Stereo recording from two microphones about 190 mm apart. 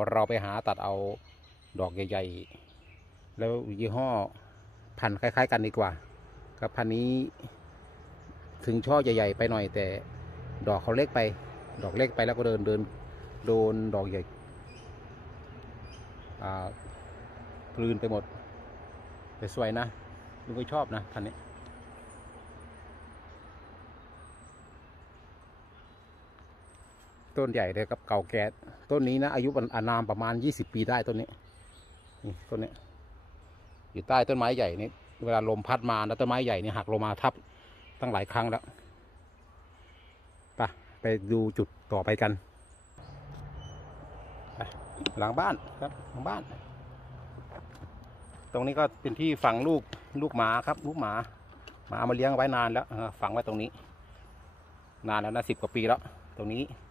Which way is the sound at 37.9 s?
10° left (ahead or behind).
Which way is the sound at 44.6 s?
10° left (ahead or behind).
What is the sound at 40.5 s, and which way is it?
Speech, 15° left (ahead or behind).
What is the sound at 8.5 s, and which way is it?
Speech, 20° left (ahead or behind).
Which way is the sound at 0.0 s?
10° left (ahead or behind).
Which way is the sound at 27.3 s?
10° left (ahead or behind).